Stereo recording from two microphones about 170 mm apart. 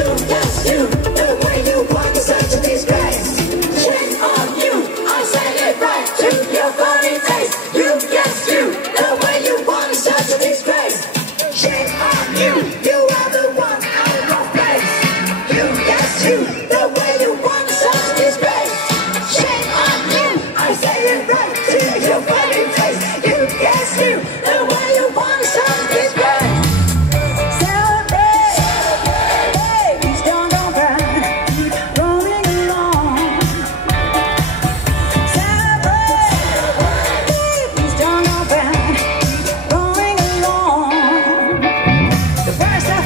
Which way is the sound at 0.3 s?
35° left (ahead or behind).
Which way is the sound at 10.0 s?
35° left (ahead or behind).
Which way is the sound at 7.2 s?
20° left (ahead or behind).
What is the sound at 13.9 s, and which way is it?
Music, 60° left (ahead or behind).